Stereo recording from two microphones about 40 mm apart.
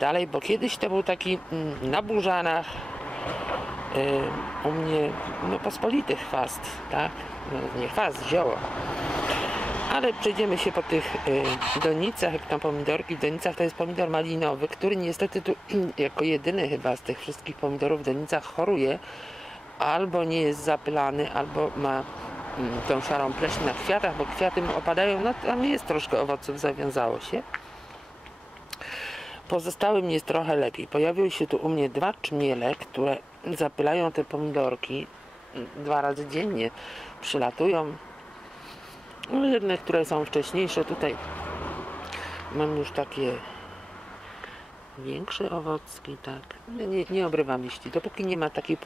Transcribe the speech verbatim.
dalej, bo kiedyś to był taki na Burzanach u mnie no, pospolity chwast, tak? No, nie chwast, zioło. Ale przejdziemy się po tych y, donicach, jak tam pomidorki. W donicach to jest pomidor malinowy, który niestety tu jako jedyny chyba z tych wszystkich pomidorów w donicach choruje. Albo nie jest zapylany, albo ma y, tą szarą pleśń na kwiatach, bo kwiaty mu opadają, no tam jest troszkę owoców, zawiązało się. Pozostałym jest trochę lepiej. Pojawiły się tu u mnie dwa czmiele, które zapylają te pomidorki dwa razy dziennie. Przylatują. Jedne, które są wcześniejsze, tutaj mam już takie większe owocki, tak. Nie, nie obrywam liści. Dopóki nie ma takiej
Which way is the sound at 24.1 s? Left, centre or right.
Centre.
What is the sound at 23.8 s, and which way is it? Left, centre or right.
Speech, centre.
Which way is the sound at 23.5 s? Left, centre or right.
Left.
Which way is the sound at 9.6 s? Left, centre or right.
Left.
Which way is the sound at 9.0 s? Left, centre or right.
Left.